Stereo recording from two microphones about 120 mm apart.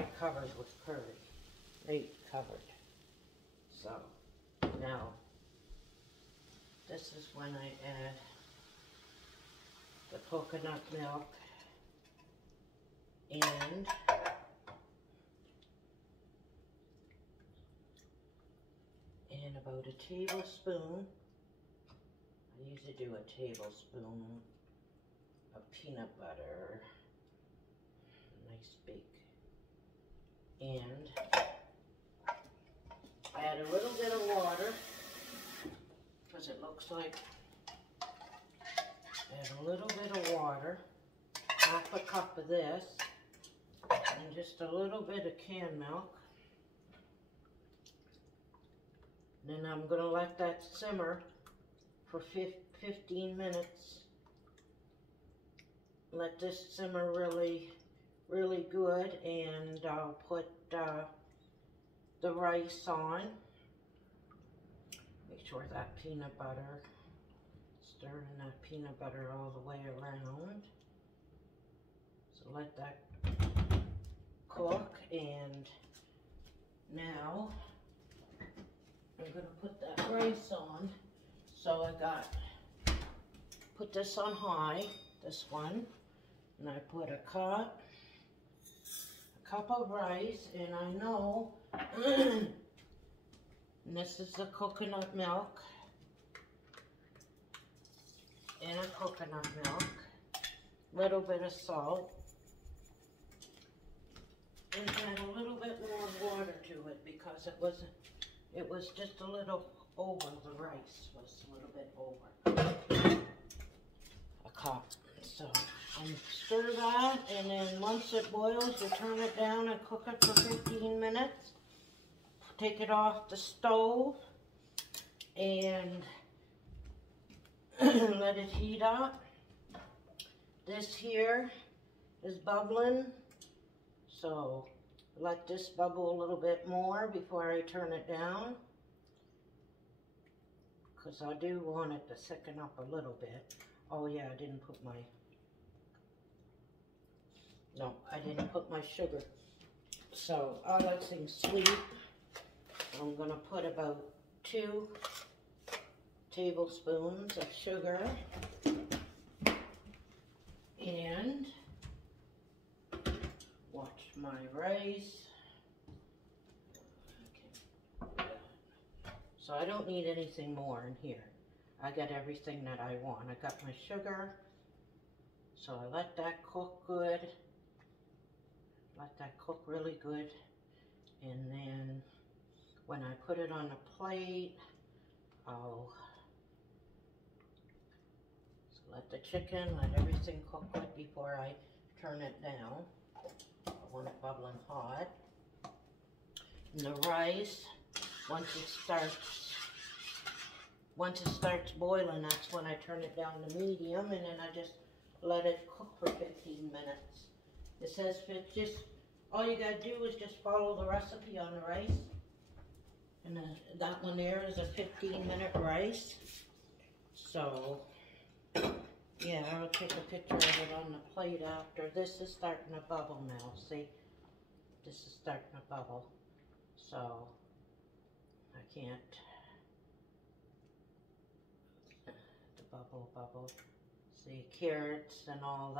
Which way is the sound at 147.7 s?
5° right (ahead or behind).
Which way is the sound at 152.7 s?
10° right (ahead or behind).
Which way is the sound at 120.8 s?
Centre (ahead or behind).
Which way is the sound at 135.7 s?
10° right (ahead or behind).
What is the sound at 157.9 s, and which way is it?
Speech, 65° right (ahead or behind).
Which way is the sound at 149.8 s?
55° right (ahead or behind).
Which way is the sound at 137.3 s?
5° right (ahead or behind).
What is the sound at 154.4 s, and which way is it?
Speech, 10° right (ahead or behind).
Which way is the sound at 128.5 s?
5° right (ahead or behind).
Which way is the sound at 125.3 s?
10° left (ahead or behind).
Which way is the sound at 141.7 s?
5° right (ahead or behind).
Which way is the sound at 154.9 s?
Centre (ahead or behind).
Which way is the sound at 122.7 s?
Centre (ahead or behind).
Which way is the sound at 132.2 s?
10° right (ahead or behind).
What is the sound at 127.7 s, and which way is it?
A woman's voice, 15° right (ahead or behind).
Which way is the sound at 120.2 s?
15° left (ahead or behind).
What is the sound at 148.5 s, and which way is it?
Speech, 25° right (ahead or behind).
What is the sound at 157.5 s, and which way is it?
Speech, 40° right (ahead or behind).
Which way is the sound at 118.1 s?
Centre (ahead or behind).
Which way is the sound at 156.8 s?
15° right (ahead or behind).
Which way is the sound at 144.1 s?
5° right (ahead or behind).